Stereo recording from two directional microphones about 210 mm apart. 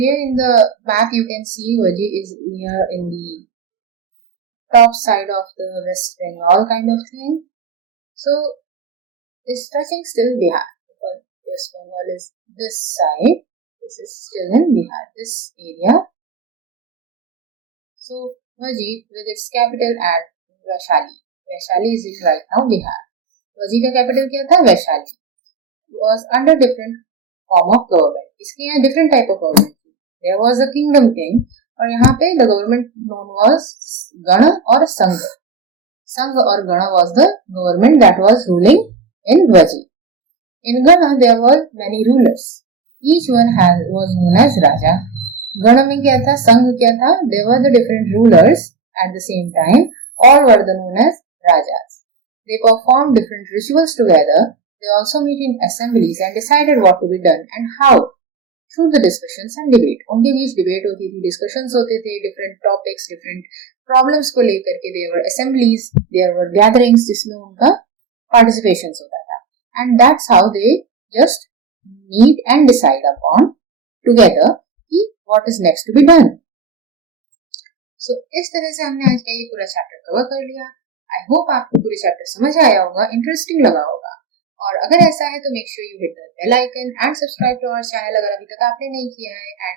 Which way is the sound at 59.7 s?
35° right (ahead or behind).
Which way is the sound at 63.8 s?
45° right (ahead or behind).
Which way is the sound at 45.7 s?
40° right (ahead or behind).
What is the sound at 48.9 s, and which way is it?
Speech, 40° right (ahead or behind).